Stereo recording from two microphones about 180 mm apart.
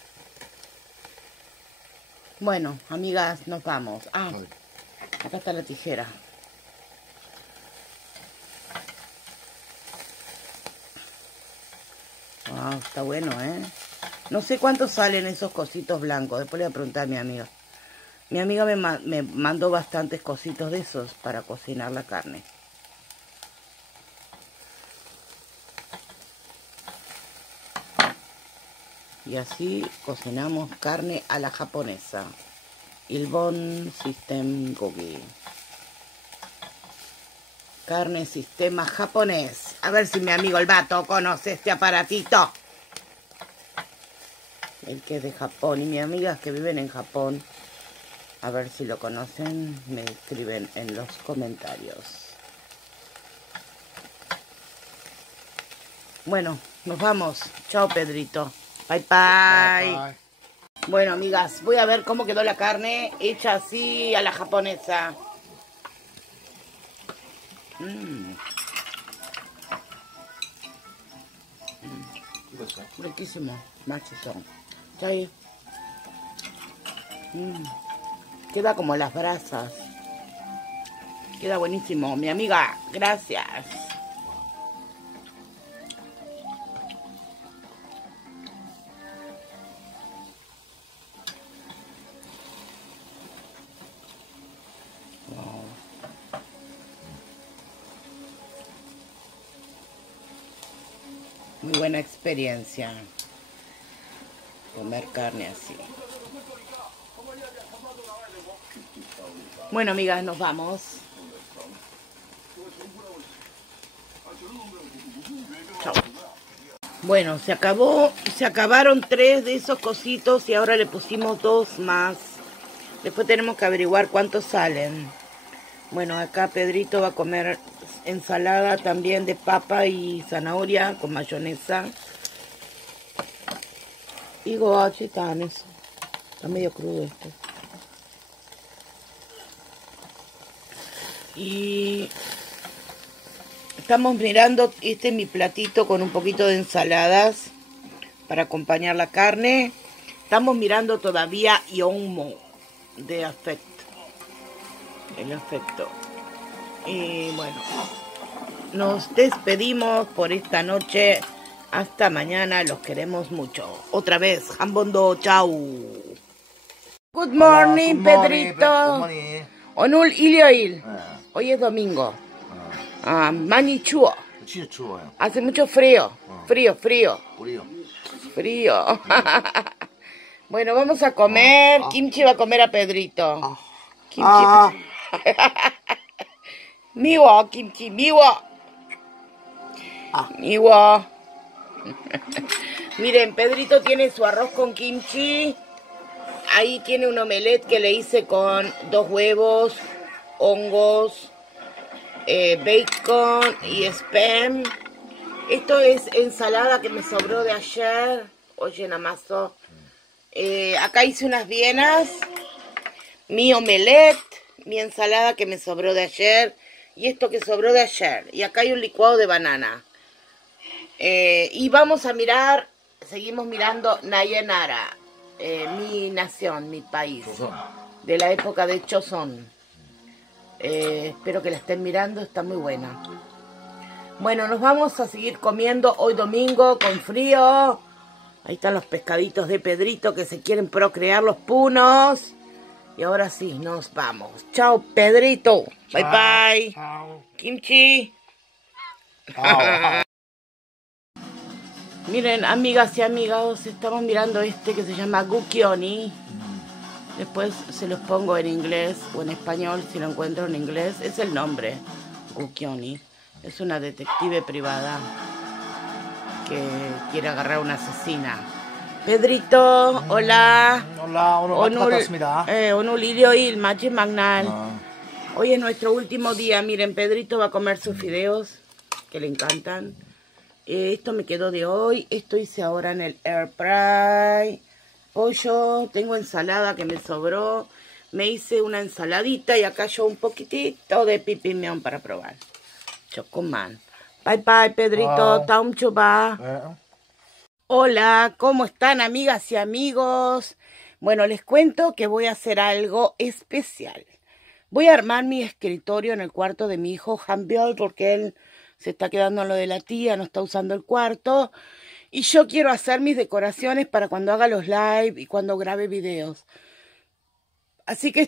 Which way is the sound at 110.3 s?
30° left (ahead or behind).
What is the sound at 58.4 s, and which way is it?
Speech, 15° right (ahead or behind).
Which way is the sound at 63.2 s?
10° left (ahead or behind).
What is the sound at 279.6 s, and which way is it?
Speech, 10° right (ahead or behind).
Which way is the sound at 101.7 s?
45° left (ahead or behind).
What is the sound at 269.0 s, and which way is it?
Speech, 20° left (ahead or behind).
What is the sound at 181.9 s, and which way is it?
Speech, centre (ahead or behind).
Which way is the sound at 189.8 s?
Centre (ahead or behind).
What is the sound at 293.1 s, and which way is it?
Cutlery, centre (ahead or behind).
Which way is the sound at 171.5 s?
10° right (ahead or behind).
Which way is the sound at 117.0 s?
Centre (ahead or behind).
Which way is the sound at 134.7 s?
5° left (ahead or behind).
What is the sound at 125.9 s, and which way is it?
Speech, 5° left (ahead or behind).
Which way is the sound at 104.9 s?
45° left (ahead or behind).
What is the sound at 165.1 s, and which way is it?
Speech, centre (ahead or behind).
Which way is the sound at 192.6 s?
50° right (ahead or behind).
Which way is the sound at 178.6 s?
5° right (ahead or behind).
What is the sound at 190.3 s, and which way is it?
Speech, centre (ahead or behind).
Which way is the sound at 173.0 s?
10° right (ahead or behind).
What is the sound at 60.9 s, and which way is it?
Speech, 15° left (ahead or behind).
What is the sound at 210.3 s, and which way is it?
Speech, centre (ahead or behind).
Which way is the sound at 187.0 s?
Centre (ahead or behind).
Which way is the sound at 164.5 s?
15° left (ahead or behind).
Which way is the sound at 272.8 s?
10° right (ahead or behind).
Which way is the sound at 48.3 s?
20° left (ahead or behind).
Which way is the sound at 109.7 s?
5° left (ahead or behind).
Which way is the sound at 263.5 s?
5° right (ahead or behind).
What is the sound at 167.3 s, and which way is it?
Speech, 5° right (ahead or behind).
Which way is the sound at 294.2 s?
10° left (ahead or behind).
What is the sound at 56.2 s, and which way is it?
Speech, 20° left (ahead or behind).